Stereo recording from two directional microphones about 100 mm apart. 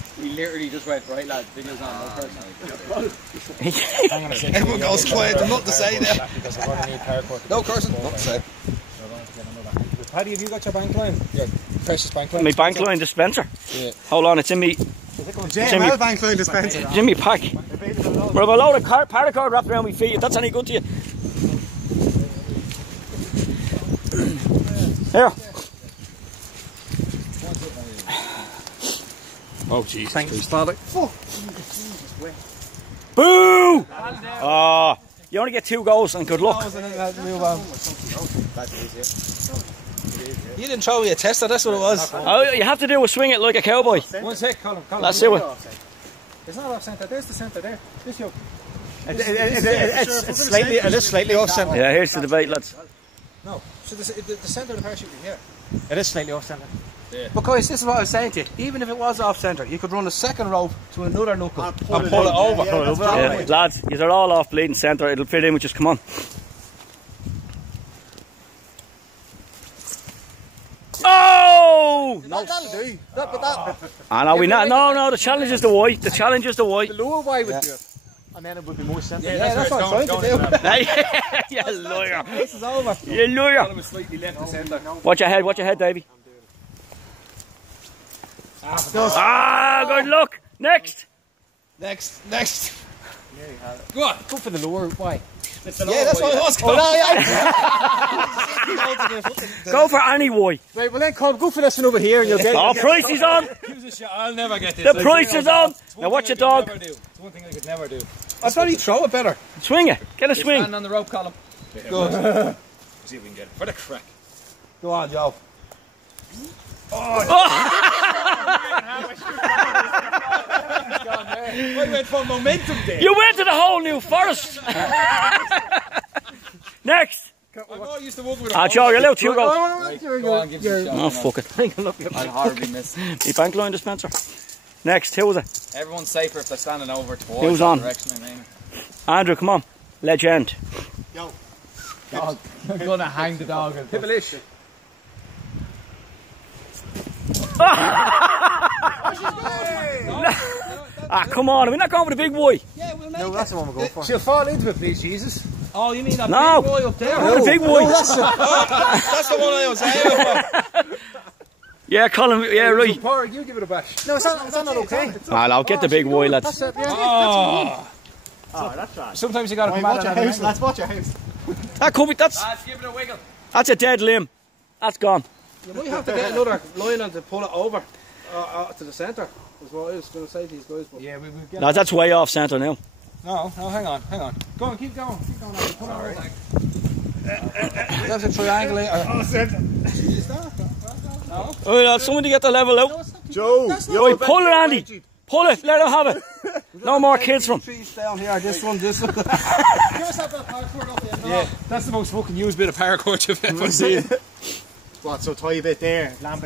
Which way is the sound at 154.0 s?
40° left (ahead or behind).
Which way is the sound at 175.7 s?
5° left (ahead or behind).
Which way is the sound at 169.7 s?
15° right (ahead or behind).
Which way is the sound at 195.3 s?
45° left (ahead or behind).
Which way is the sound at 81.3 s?
10° left (ahead or behind).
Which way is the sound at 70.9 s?
40° left (ahead or behind).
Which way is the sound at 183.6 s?
5° left (ahead or behind).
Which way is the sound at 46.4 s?
20° left (ahead or behind).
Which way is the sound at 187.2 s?
25° left (ahead or behind).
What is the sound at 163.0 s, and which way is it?
Speech, 40° left (ahead or behind).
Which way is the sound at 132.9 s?
5° left (ahead or behind).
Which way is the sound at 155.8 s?
15° left (ahead or behind).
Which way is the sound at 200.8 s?
40° left (ahead or behind).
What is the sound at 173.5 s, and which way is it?
Speech, 40° left (ahead or behind).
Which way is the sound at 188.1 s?
10° right (ahead or behind).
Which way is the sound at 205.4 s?
5° left (ahead or behind).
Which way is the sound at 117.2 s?
Centre (ahead or behind).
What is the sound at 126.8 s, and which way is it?
Speech, 20° left (ahead or behind).